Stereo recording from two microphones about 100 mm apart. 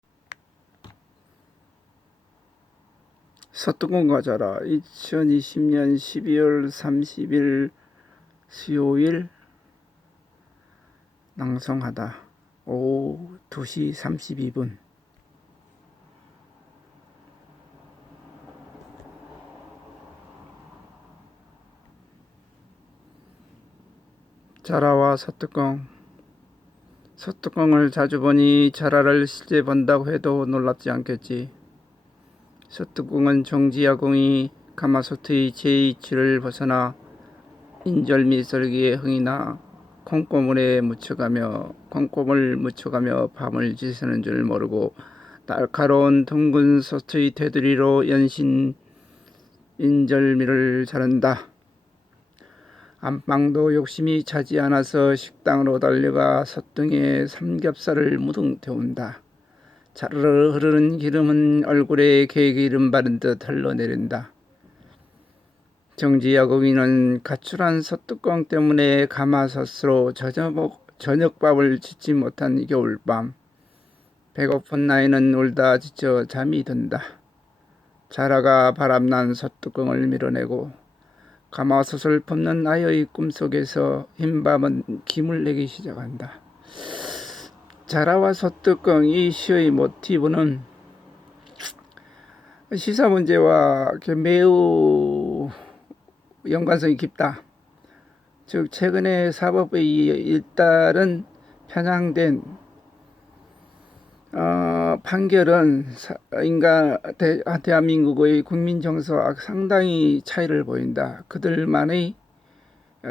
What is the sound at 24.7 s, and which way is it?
Speech, 5° left (ahead or behind).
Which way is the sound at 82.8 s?
50° right (ahead or behind).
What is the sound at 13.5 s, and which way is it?
Speech, 40° right (ahead or behind).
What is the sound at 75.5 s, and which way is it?
Speech, 50° right (ahead or behind).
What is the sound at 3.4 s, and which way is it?
Speech, 45° right (ahead or behind).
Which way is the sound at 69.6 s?
55° right (ahead or behind).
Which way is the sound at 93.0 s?
10° left (ahead or behind).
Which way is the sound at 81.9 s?
5° left (ahead or behind).